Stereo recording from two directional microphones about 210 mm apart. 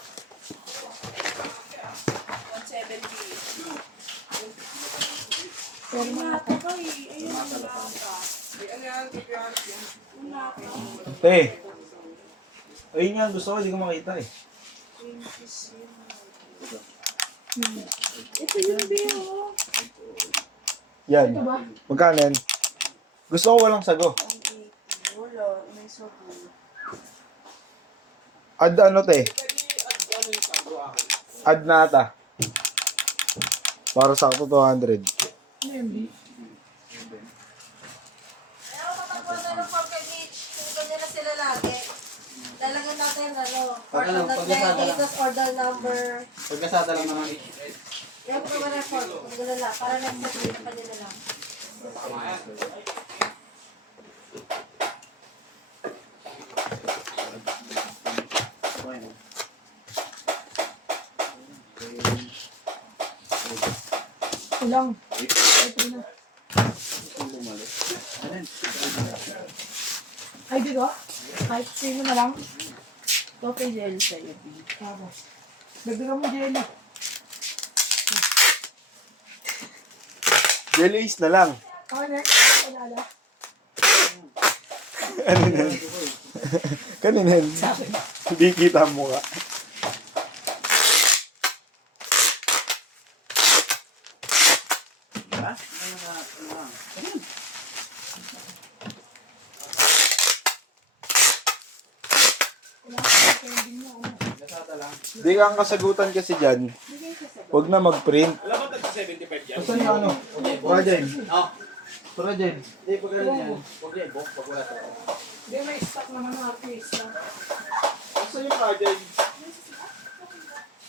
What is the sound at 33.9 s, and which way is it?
A man's voice, 15° right (ahead or behind).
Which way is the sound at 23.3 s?
20° right (ahead or behind).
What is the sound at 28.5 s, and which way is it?
A man's voice, 15° right (ahead or behind).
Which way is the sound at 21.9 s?
20° right (ahead or behind).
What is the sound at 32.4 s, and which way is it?
Typing, 5° left (ahead or behind).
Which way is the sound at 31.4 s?
20° right (ahead or behind).